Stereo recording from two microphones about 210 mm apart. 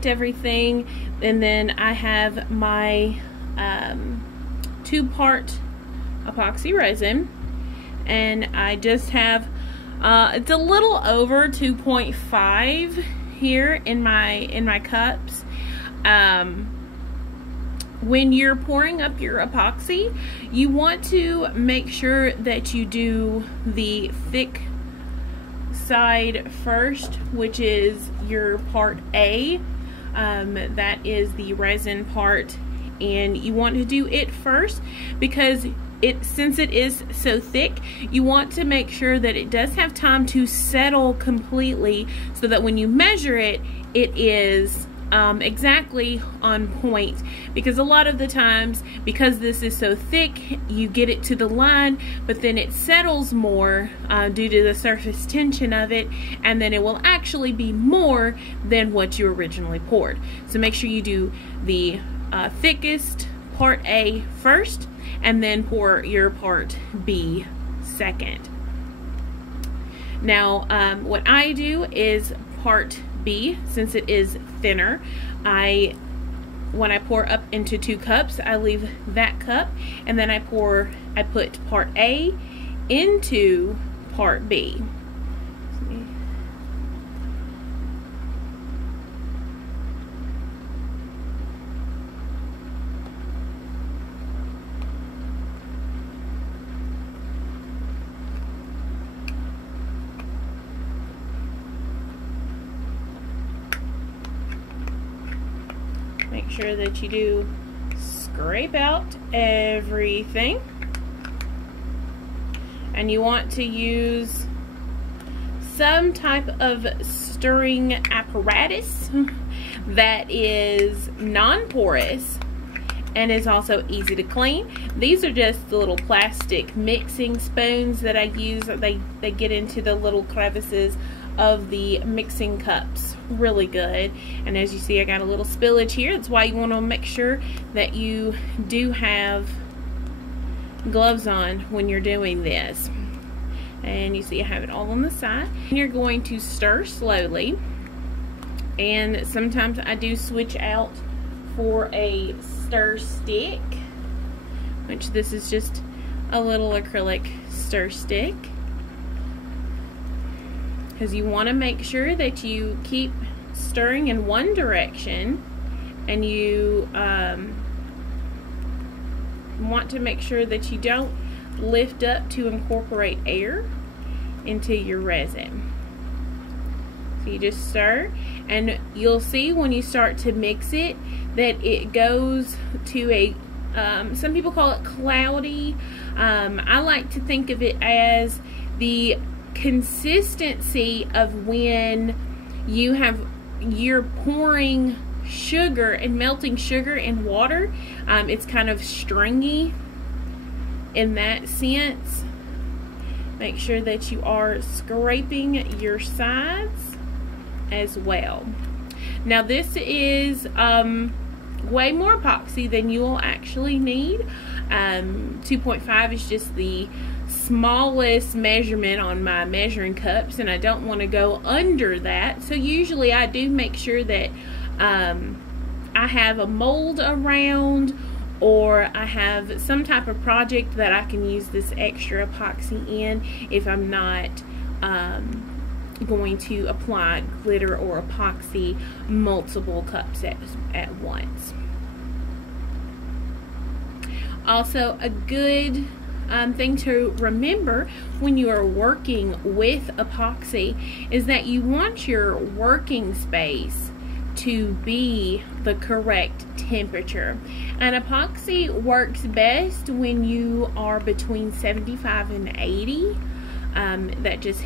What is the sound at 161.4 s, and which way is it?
Speech, 45° left (ahead or behind).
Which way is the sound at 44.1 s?
45° left (ahead or behind).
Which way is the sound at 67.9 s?
45° left (ahead or behind).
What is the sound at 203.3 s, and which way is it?
Speech, 40° left (ahead or behind).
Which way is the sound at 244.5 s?
45° left (ahead or behind).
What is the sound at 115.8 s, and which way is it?
Speech, 45° left (ahead or behind).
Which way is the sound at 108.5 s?
45° left (ahead or behind).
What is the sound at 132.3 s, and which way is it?
A woman's voice, 45° left (ahead or behind).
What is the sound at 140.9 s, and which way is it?
Speech, 45° left (ahead or behind).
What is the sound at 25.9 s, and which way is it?
Speech, 40° left (ahead or behind).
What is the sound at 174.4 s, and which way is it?
Speech, 45° left (ahead or behind).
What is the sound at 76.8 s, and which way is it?
A woman's voice, 45° left (ahead or behind).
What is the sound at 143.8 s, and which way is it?
Speech, 40° left (ahead or behind).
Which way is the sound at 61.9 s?
45° left (ahead or behind).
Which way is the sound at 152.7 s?
30° left (ahead or behind).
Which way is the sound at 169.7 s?
45° left (ahead or behind).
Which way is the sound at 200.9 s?
45° left (ahead or behind).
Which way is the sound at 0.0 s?
35° left (ahead or behind).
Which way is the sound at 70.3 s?
45° left (ahead or behind).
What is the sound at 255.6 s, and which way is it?
A woman's voice, 45° left (ahead or behind).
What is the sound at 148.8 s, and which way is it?
A woman's voice, 45° left (ahead or behind).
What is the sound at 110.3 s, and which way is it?
Speech, 40° left (ahead or behind).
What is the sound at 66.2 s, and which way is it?
A woman's voice, 45° left (ahead or behind).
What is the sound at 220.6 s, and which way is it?
A woman's voice, 45° left (ahead or behind).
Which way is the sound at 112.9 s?
45° left (ahead or behind).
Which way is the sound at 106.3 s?
45° left (ahead or behind).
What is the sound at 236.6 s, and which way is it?
A woman's voice, 45° left (ahead or behind).